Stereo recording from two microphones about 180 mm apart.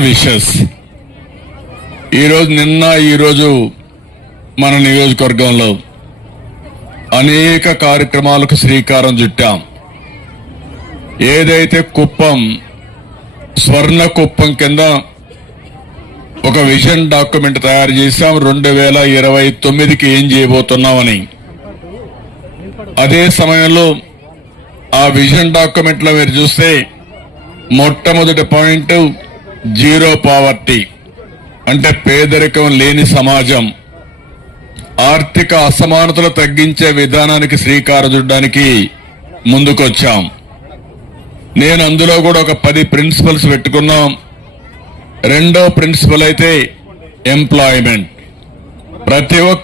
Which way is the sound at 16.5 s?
65° right (ahead or behind).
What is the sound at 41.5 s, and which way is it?
A man's voice, 65° right (ahead or behind).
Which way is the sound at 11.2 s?
60° right (ahead or behind).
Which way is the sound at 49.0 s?
60° right (ahead or behind).